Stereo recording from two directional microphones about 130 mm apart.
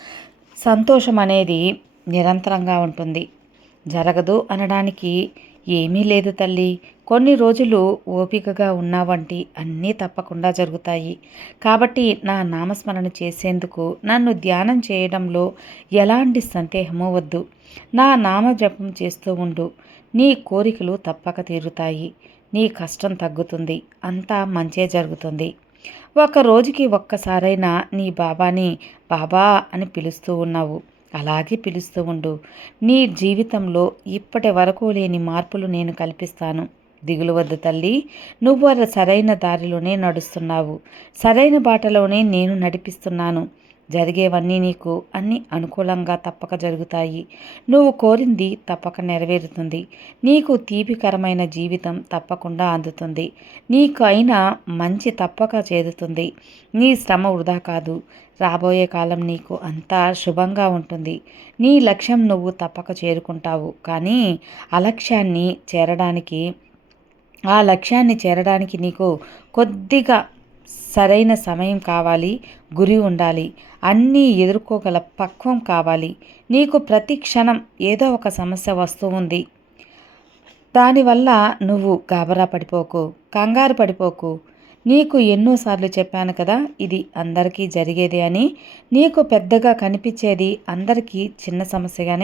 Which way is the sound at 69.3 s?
20° right (ahead or behind).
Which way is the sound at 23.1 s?
15° right (ahead or behind).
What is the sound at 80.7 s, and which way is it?
A woman's voice, 20° right (ahead or behind).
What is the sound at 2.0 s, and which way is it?
Speech, 30° right (ahead or behind).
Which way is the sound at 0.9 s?
15° right (ahead or behind).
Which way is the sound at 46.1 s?
15° right (ahead or behind).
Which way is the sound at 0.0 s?
35° right (ahead or behind).